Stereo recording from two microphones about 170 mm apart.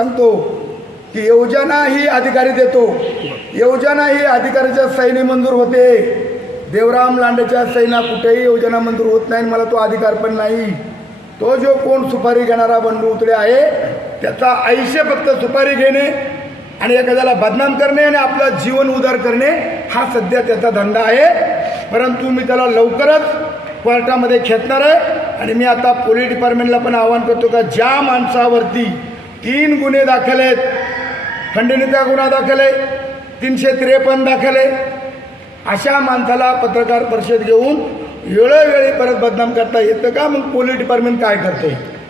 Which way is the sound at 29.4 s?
15° left (ahead or behind).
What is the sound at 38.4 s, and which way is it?
A man's voice, 15° left (ahead or behind).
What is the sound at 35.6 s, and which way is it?
A man's voice, 15° left (ahead or behind).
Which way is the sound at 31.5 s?
15° left (ahead or behind).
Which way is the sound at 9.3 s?
10° left (ahead or behind).